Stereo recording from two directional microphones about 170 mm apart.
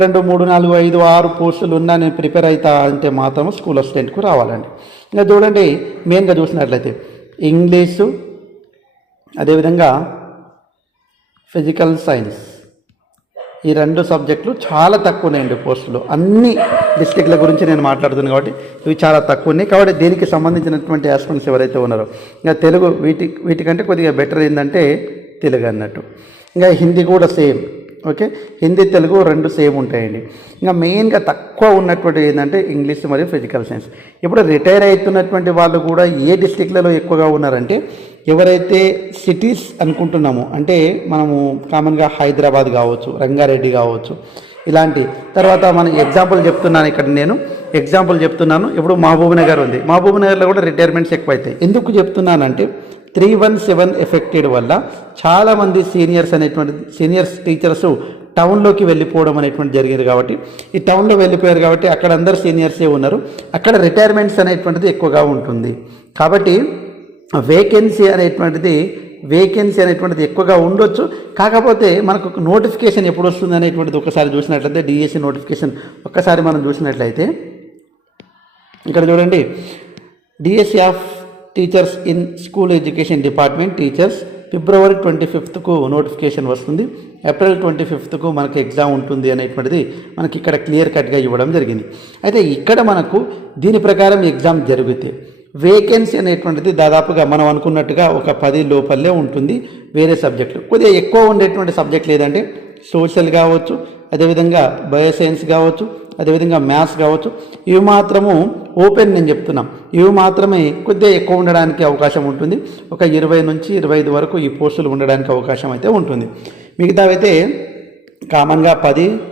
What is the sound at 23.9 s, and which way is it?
A man's voice, 10° right (ahead or behind).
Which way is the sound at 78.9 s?
35° right (ahead or behind).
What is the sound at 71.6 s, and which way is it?
A man's voice, 25° right (ahead or behind).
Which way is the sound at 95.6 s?
20° right (ahead or behind).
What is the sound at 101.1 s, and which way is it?
A man's voice, 25° right (ahead or behind).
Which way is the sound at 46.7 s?
Centre (ahead or behind).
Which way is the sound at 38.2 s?
45° right (ahead or behind).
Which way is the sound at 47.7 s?
15° left (ahead or behind).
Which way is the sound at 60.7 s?
50° right (ahead or behind).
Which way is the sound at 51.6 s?
35° right (ahead or behind).